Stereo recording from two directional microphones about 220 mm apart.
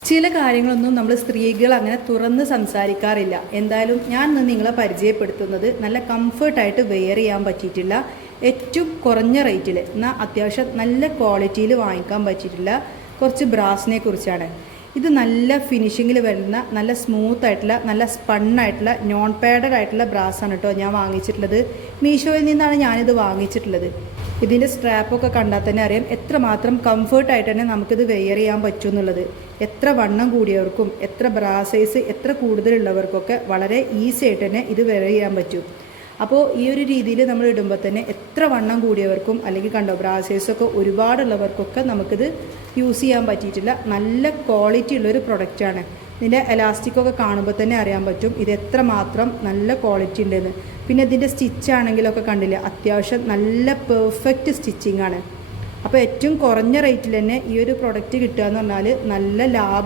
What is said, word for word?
ചില കാര്യങ്ങളൊന്നും നമ്മൾ സ്ത്രീകൾ അങ്ങനെ തുറന്ന് സംസാരിക്കാറില്ല. എന്തായാലും ഞാൻ ഇന്ന് നിങ്ങളെ പരിചയപ്പെടുത്തുന്നത് നല്ല കംഫർട്ടായിട്ട് വെയർ ചെയ്യാൻ പറ്റിയിട്ടുള്ള ഏറ്റവും കുറഞ്ഞ റേറ്റിൽ എന്നാൽ അത്യാവശ്യം നല്ല ക്വാളിറ്റിയിൽ വാങ്ങിക്കാൻ പറ്റിയിട്ടുള്ള കുറച്ച് ബ്രാസിനെ കുറിച്ചാണ്. ഇത് നല്ല ഫിനിഷിങ്ങിൽ വരുന്ന നല്ല സ്മൂത്ത് ആയിട്ടുള്ള നല്ല സ്പണ്ണായിട്ടുള്ള നോൺ പാഡഡ് ആയിട്ടുള്ള ബ്രാസാണ് കേട്ടോ ഞാൻ വാങ്ങിച്ചിട്ടുള്ളത്. മീഷോയിൽ നിന്നാണ് ഞാനിത് വാങ്ങിച്ചിട്ടുള്ളത്. ഇതിൻ്റെ സ്ട്രാപ്പൊക്കെ കണ്ടാൽ തന്നെ അറിയാം എത്രമാത്രം കംഫർട്ടായിട്ട് തന്നെ നമുക്കിത് വെയർ ചെയ്യാൻ പറ്റും എന്നുള്ളത്. എത്ര വണ്ണം കൂടിയവർക്കും എത്ര ബ്രാ സൈസ് എത്ര കൂടുതലുള്ളവർക്കൊക്കെ വളരെ ഈസി ആയിട്ട് തന്നെ ഇത് വെയർ ചെയ്യാൻ പറ്റും. അപ്പോൾ ഈ ഒരു രീതിയിൽ നമ്മൾ ഇടുമ്പോൾ തന്നെ എത്ര വണ്ണം കൂടിയവർക്കും അല്ലെങ്കിൽ കണ്ടോ ബ്രാ സൈസൊക്കെ ഒരുപാടുള്ളവർക്കൊക്കെ നമുക്കിത് യൂസ് ചെയ്യാൻ പറ്റിയിട്ടില്ല നല്ല ക്വാളിറ്റി ഉള്ളൊരു പ്രൊഡക്റ്റാണ്. ഇതിൻ്റെ എലാസ്റ്റിക്കൊക്കെ കാണുമ്പോൾ തന്നെ അറിയാൻ പറ്റും ഇത് എത്രമാത്രം നല്ല ക്വാളിറ്റി ഉണ്ടെന്ന്. പിന്നെ ഇതിൻ്റെ സ്റ്റിച്ചാണെങ്കിലൊക്കെ കണ്ടില്ലേ അത്യാവശ്യം നല്ല പെർഫെക്റ്റ് സ്റ്റിച്ചിങ് ആണ്. അപ്പോൾ ഏറ്റവും കുറഞ്ഞ റേറ്റിൽ തന്നെ ഈ ഒരു പ്രൊഡക്റ്റ് കിട്ടുക എന്ന് പറഞ്ഞാൽ നല്ല ലാഭം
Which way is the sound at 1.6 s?
40° right (ahead or behind).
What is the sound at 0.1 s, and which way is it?
A woman's voice, 40° right (ahead or behind).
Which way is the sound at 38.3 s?
40° right (ahead or behind).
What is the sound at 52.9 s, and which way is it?
A woman's voice, 40° right (ahead or behind).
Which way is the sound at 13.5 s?
40° right (ahead or behind).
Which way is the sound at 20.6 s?
40° right (ahead or behind).